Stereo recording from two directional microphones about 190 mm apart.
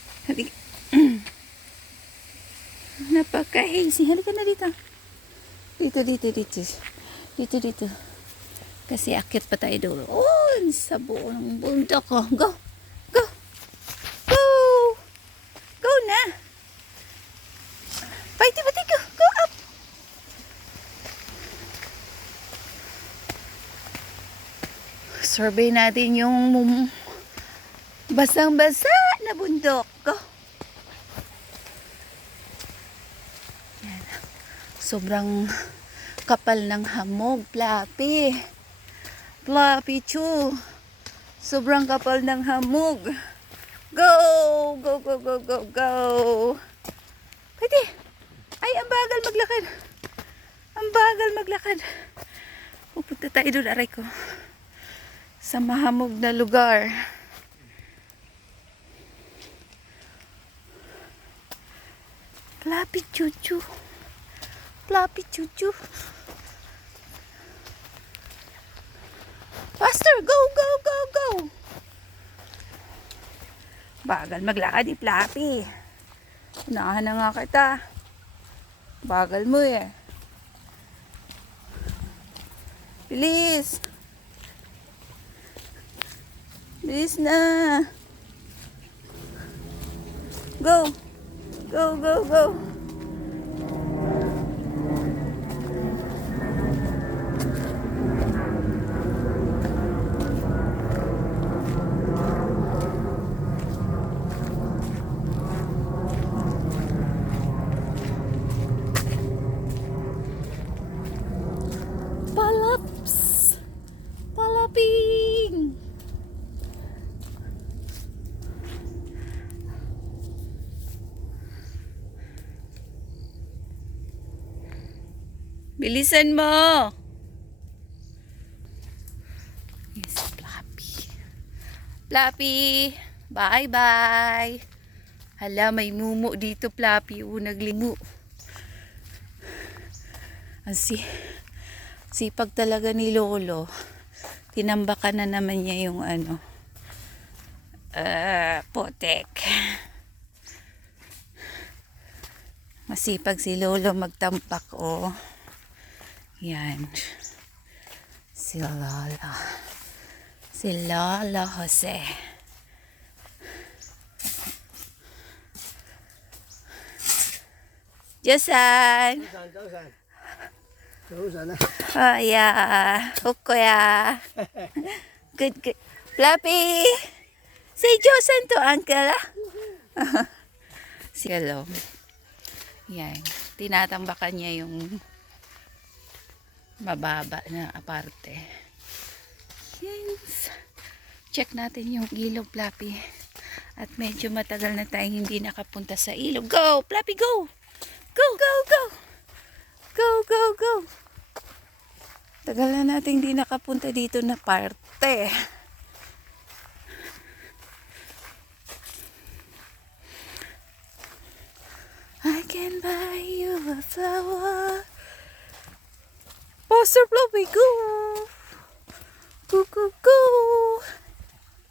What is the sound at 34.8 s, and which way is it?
Speech, 20° right (ahead or behind).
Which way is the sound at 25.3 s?
15° right (ahead or behind).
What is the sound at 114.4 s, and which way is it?
Female singing, 35° left (ahead or behind).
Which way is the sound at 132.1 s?
25° right (ahead or behind).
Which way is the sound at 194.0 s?
5° right (ahead or behind).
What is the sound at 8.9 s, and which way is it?
Speech, 40° left (ahead or behind).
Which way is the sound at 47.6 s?
20° right (ahead or behind).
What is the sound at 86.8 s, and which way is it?
Speech, 15° left (ahead or behind).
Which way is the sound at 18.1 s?
15° right (ahead or behind).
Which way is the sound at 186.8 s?
25° right (ahead or behind).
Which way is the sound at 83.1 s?
15° left (ahead or behind).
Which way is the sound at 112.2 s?
25° left (ahead or behind).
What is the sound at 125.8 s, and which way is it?
A woman's voice, centre (ahead or behind).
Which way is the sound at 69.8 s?
20° right (ahead or behind).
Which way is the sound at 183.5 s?
25° right (ahead or behind).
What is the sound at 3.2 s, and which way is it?
Speech, 5° left (ahead or behind).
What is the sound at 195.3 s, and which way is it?
A woman's voice, 30° right (ahead or behind).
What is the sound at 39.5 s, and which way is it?
Speech, 10° right (ahead or behind).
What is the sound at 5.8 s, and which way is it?
Speech, 20° left (ahead or behind).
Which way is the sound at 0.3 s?
Centre (ahead or behind).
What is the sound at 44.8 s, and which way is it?
Speech, 5° right (ahead or behind).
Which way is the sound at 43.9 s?
5° right (ahead or behind).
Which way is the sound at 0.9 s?
Centre (ahead or behind).